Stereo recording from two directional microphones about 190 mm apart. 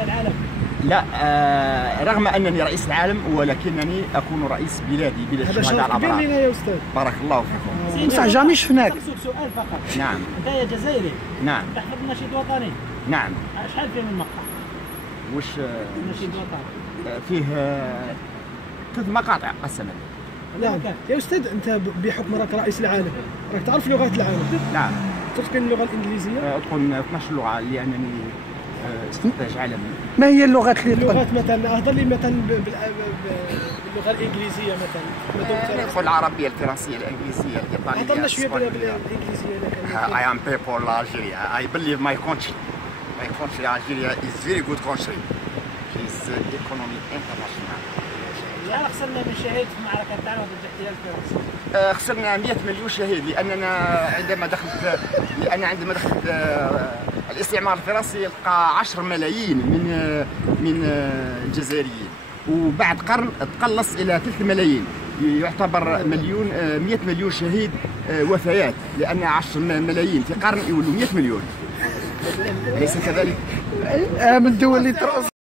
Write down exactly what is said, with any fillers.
العالم. لا آه رغم انني رئيس العالم ولكنني اكون رئيس بلادي بلاد الشهداء الابرار. هذا يا استاذ. بارك الله فيكم. صح جامي شفناك. سؤال فقط. نعم. انت يا جزائري. نعم. تحفظ النشيد الوطني. نعم. شحال فيه من مقطع؟ واش النشيد الوطني؟ فيه ثلاث مقاطع قسما. نعم. يا استاذ انت بحكم راك رئيس العالم راك تعرف لغات العالم. نعم. تتقن اللغه الانجليزيه؟ اتقن اثناش لغه لانني استاذ عالمي. ما هي اللغات اللي اللغات مثلا اهضر لي مثلا باللغه الانجليزيه مثلا؟ نقول العربيه الفرنسيه الانجليزيه الايطاليه. هضرنا شويه بالانجليزيه. I am people Algeria. I believe my country. My country Algeria is very good country. It's economy international. شحال خسرنا من شهيد في المعركه تاعنا ضد الاحتلال الفرنسي؟ خسرنا مئة مليون شهيد لاننا عندما دخلت لان عندما دخلت الاستعمار الفرنسي لقى عشرة ملايين من من الجزائريين وبعد قرن تقلص الى ثلاثة ملايين يعتبر مليون مئة مليون شهيد وفيات لان عشرة ملايين في قرن يولوا مئة مليون. أليس كذلك؟ من دول اللي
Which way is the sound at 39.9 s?
Centre (ahead or behind).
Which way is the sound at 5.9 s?
10° left (ahead or behind).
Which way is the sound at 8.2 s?
10° right (ahead or behind).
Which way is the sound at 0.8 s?
5° left (ahead or behind).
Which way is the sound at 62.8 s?
Centre (ahead or behind).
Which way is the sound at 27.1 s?
5° left (ahead or behind).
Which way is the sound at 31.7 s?
40° left (ahead or behind).